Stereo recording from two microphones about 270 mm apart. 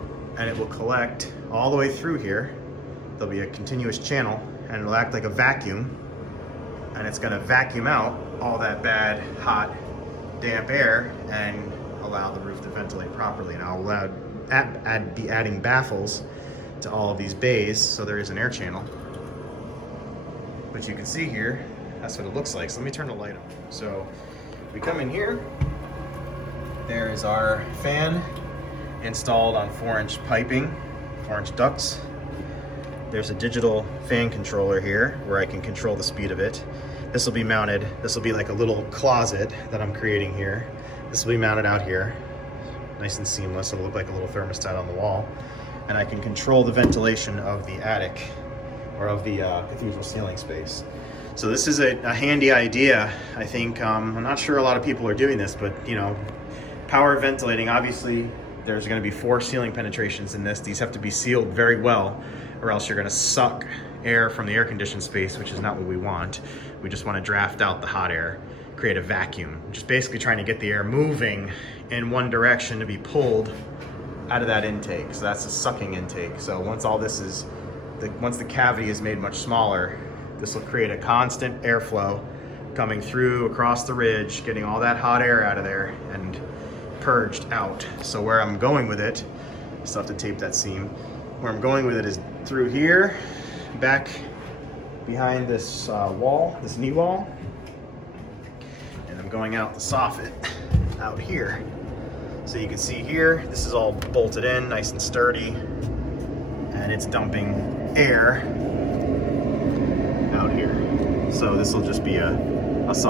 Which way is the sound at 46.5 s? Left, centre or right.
Right.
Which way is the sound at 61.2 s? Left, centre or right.
Centre.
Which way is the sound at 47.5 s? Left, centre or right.
Centre.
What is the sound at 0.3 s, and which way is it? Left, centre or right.
Speech, centre.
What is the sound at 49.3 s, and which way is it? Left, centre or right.
A man's voice, centre.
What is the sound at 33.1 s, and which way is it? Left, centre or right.
Speech, centre.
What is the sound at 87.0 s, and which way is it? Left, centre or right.
Speech, centre.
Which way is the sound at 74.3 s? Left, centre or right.
Centre.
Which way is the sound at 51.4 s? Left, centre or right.
Centre.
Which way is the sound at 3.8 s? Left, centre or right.
Centre.